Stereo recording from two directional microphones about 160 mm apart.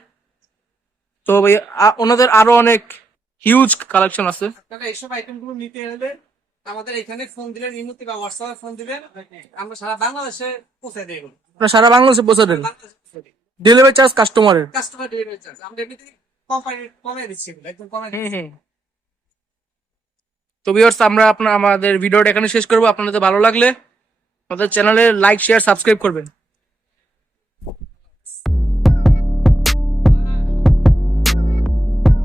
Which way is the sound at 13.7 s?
25° right (ahead or behind).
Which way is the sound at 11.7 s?
25° right (ahead or behind).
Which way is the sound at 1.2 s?
15° left (ahead or behind).